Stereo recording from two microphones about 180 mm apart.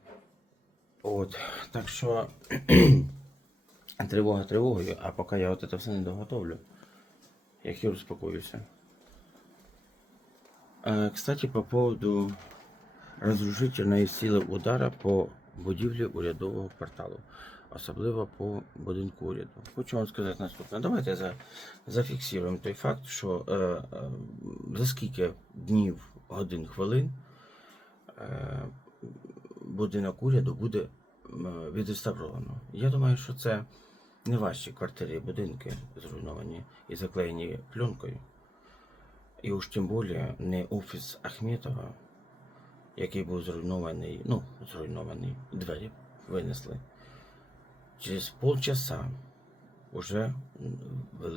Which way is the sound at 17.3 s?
5° left (ahead or behind).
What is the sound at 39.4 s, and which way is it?
Speech, 5° left (ahead or behind).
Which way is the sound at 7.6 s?
10° left (ahead or behind).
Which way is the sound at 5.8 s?
20° left (ahead or behind).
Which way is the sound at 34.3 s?
Centre (ahead or behind).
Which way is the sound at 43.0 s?
5° left (ahead or behind).